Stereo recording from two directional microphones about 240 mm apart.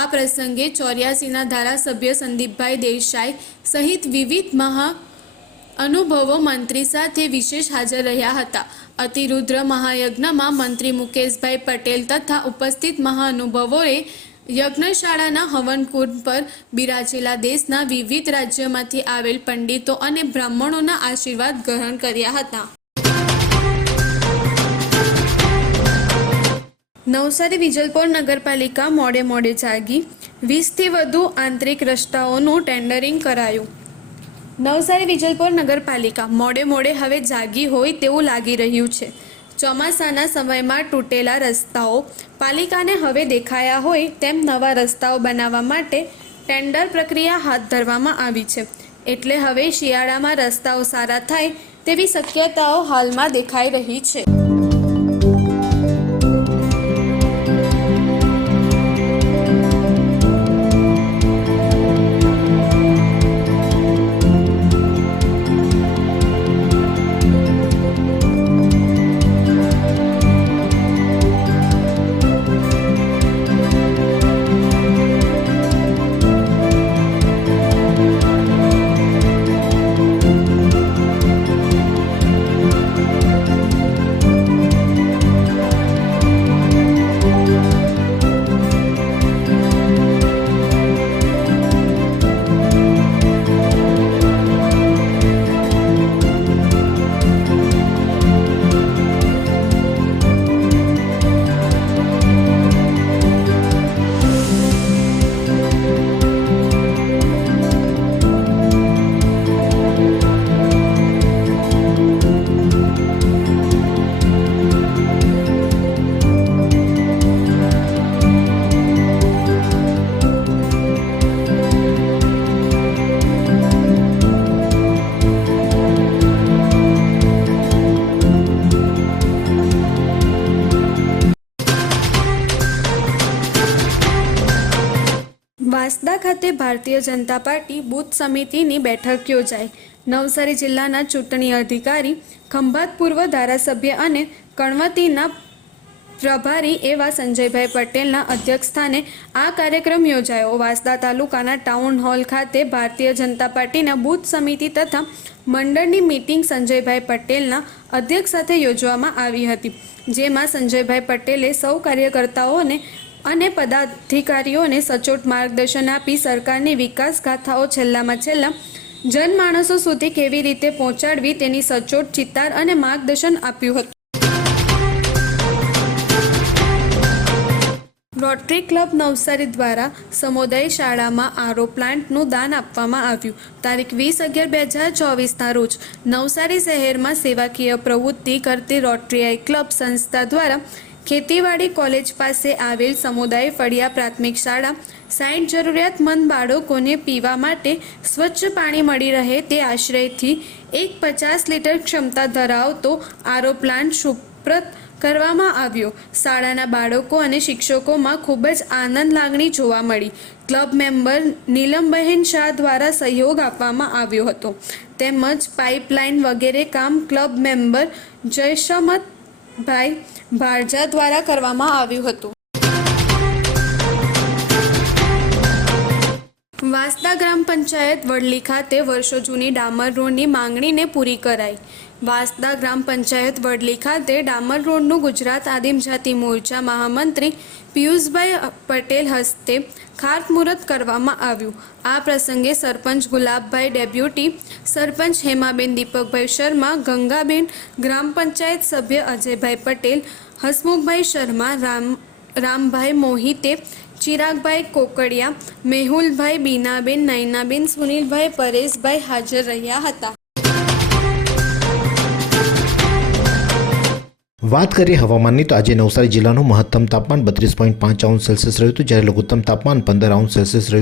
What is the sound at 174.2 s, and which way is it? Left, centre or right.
Music, centre.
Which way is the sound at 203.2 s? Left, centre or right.
Left.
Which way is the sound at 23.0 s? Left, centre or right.
Centre.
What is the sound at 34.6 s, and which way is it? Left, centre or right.
A woman's voice, left.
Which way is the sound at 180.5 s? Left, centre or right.
Left.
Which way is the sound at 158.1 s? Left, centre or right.
Left.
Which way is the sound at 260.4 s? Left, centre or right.
Centre.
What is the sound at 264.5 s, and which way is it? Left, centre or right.
Speech, left.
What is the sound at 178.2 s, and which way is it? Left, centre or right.
A woman's voice, left.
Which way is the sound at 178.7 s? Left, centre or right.
Left.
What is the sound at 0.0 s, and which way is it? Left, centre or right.
A woman's voice, left.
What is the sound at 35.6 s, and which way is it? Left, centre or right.
A woman's voice, left.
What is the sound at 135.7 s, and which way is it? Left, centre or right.
A woman's voice, left.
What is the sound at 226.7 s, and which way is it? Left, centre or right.
A woman's voice, left.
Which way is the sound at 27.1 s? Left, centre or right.
Left.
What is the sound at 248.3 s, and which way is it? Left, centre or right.
A woman's voice, left.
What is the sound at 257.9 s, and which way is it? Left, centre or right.
A woman's voice, left.